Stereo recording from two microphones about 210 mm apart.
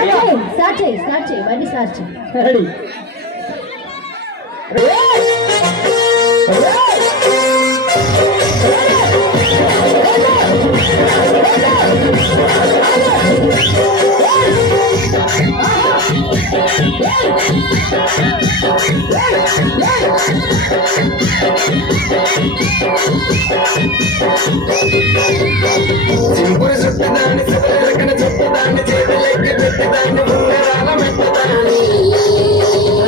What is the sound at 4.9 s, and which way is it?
Music, 20° left (ahead or behind).